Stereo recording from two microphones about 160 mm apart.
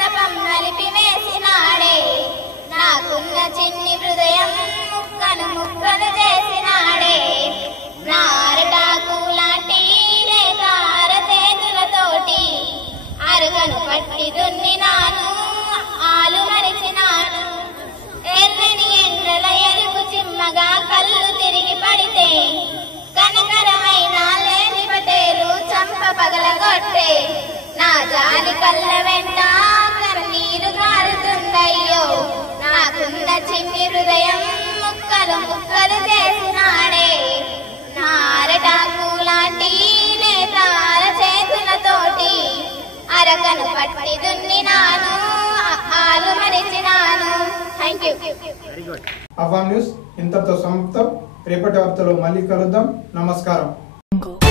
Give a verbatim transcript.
మండపం నలిపివేసినాడే నాకున్న చిన్ని హృదయం ముక్కను ముక్కను చేసినాడే నా అరటాకు లాంటి లేక అరచేతులతోటి అరుగను పట్టి దున్నినాను ఆలు మరిచినాను ఎర్రని ఎండల ఎరుపు చిమ్మగా కళ్ళు తిరిగి పడితే కనకరమైన లేని పటేలు చంప పగలగొట్టే నా జాలి కళ్ళ వెంట కన్నీరు కారుతుందయ్యో నాకున్న చిన్ని హృదయం ముక్కలు ముక్కలు చేసినాడే నా అరటాకు లాంటి లేత అరచేతులతోటి అరకను పట్టి దున్నినాను ఆలు మరిచినాను. Thank you. Very good. Awam news ఇంతతో సమాప్తం. రేపటి వార్తలో మళ్ళీ కలుద్దాం. నమస్కారం.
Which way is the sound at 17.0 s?
30° right (ahead or behind).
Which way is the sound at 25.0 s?
5° left (ahead or behind).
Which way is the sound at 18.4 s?
30° right (ahead or behind).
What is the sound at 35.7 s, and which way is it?
Speech, 5° left (ahead or behind).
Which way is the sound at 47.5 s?
20° right (ahead or behind).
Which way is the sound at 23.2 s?
30° right (ahead or behind).